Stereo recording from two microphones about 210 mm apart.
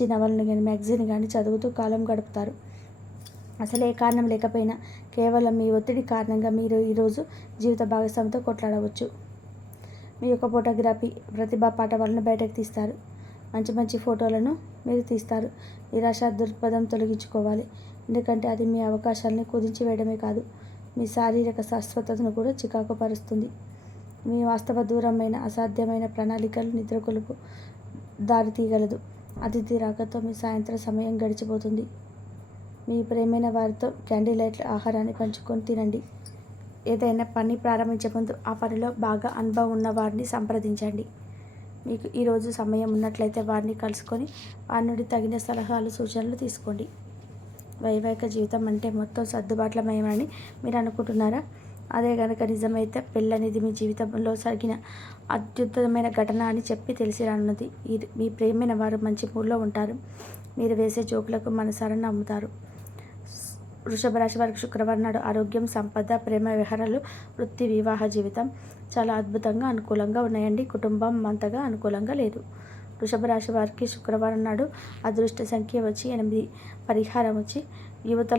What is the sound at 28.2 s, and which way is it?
A woman's voice, 20° left (ahead or behind).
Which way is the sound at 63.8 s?
10° left (ahead or behind).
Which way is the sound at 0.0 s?
15° left (ahead or behind).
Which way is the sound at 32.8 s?
20° left (ahead or behind).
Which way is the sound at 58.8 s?
10° left (ahead or behind).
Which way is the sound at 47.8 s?
25° left (ahead or behind).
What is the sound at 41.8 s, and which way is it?
A woman's voice, 15° left (ahead or behind).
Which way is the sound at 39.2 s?
15° left (ahead or behind).